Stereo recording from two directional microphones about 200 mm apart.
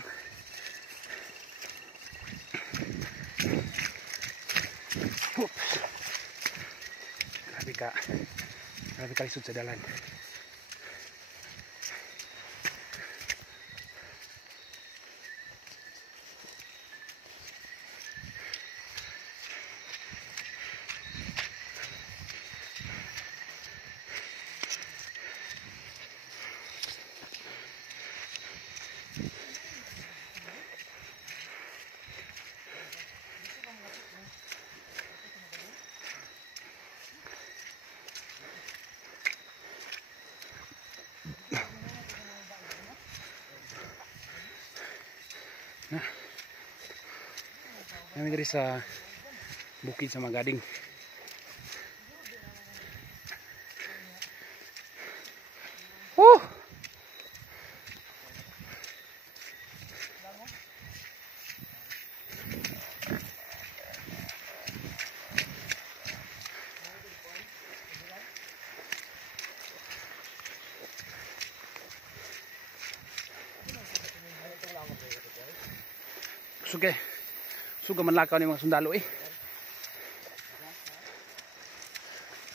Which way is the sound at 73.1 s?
55° right (ahead or behind).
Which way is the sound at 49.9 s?
10° left (ahead or behind).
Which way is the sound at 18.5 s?
25° right (ahead or behind).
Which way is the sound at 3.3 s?
50° right (ahead or behind).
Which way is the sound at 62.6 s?
55° right (ahead or behind).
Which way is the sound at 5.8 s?
45° right (ahead or behind).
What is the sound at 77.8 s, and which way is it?
Speech, 10° right (ahead or behind).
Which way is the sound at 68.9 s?
55° right (ahead or behind).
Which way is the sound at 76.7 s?
10° left (ahead or behind).